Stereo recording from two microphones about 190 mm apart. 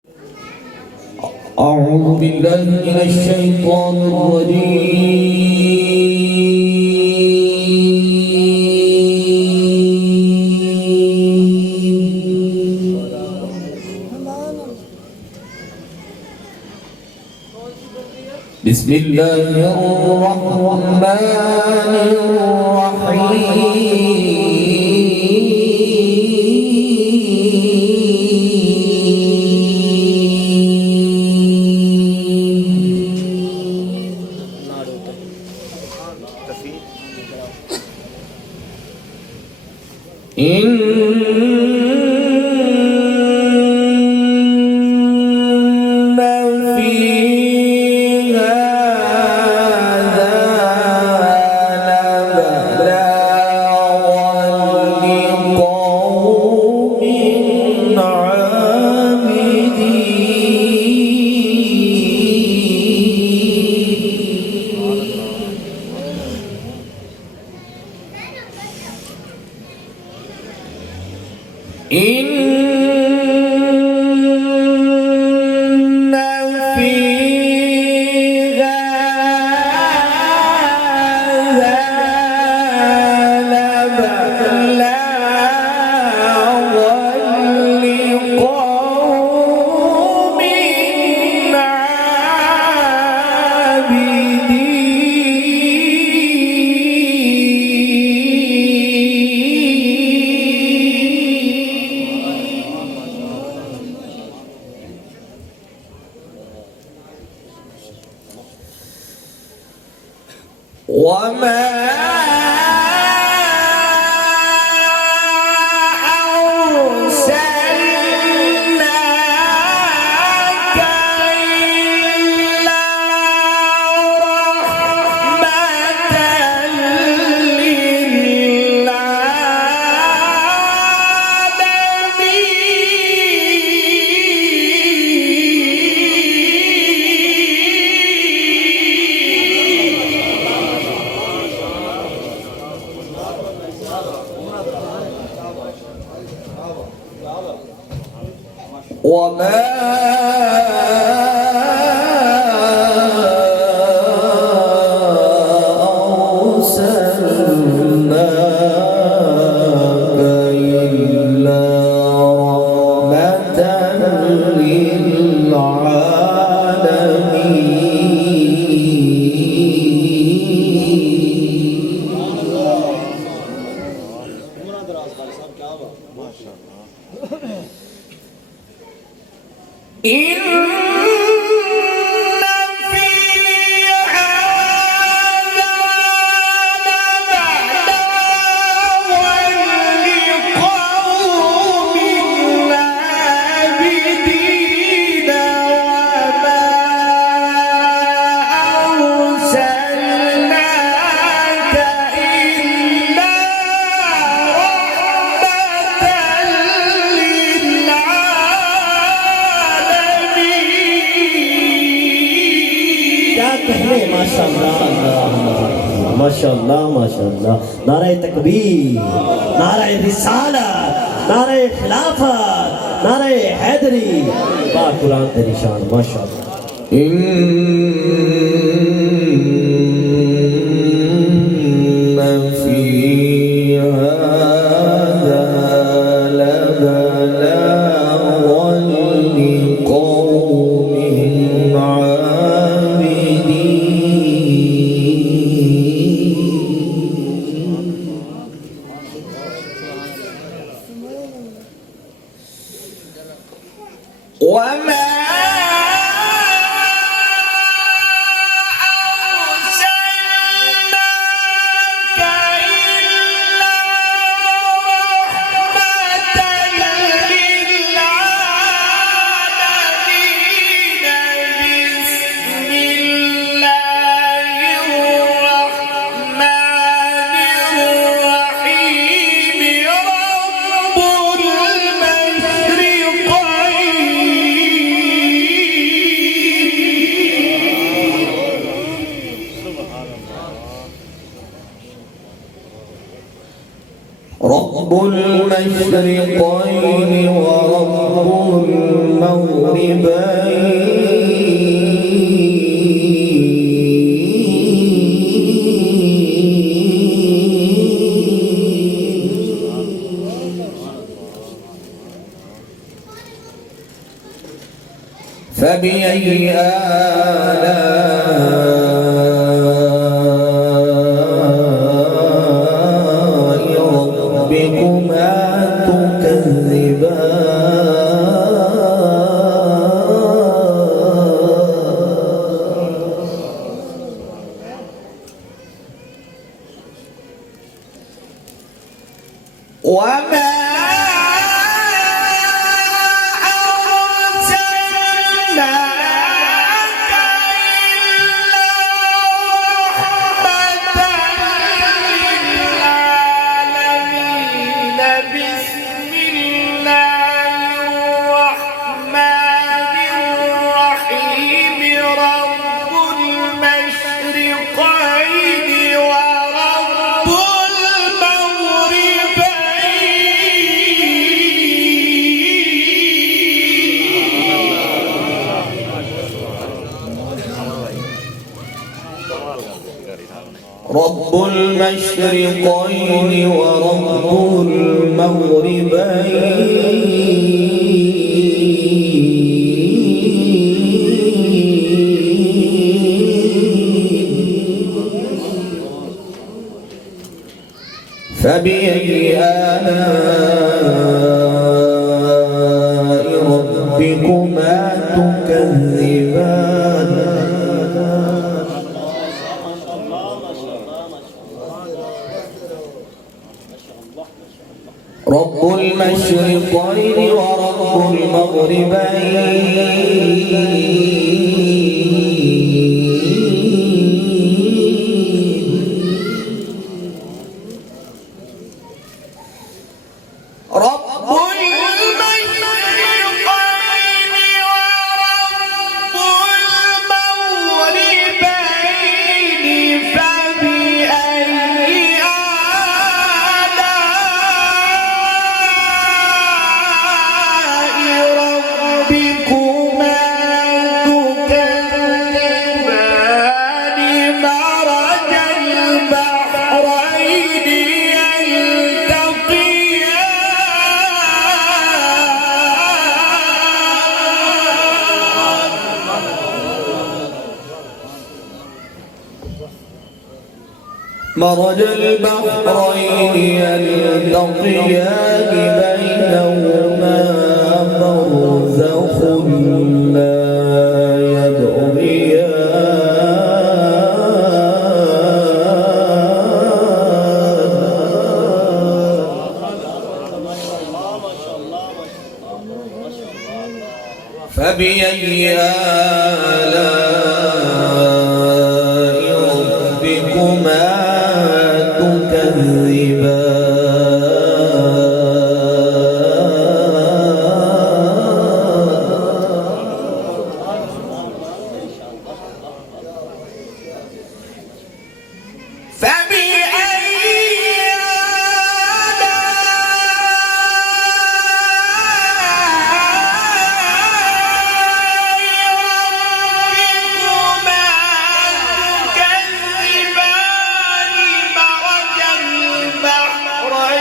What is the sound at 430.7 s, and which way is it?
Music, 15° left (ahead or behind).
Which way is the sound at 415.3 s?
15° left (ahead or behind).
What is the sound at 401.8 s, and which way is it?
Mantra, 15° left (ahead or behind).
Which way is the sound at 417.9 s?
10° left (ahead or behind).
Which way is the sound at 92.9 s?
10° left (ahead or behind).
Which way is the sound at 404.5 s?
15° left (ahead or behind).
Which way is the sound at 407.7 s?
15° left (ahead or behind).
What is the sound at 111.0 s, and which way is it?
Music, 10° left (ahead or behind).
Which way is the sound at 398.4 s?
10° left (ahead or behind).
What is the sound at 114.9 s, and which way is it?
Music, 10° left (ahead or behind).